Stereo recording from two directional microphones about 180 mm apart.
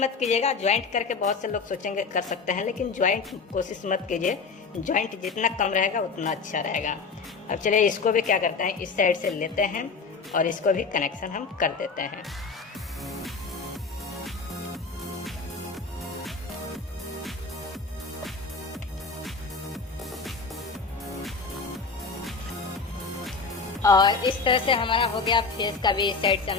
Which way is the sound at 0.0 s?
40° left (ahead or behind).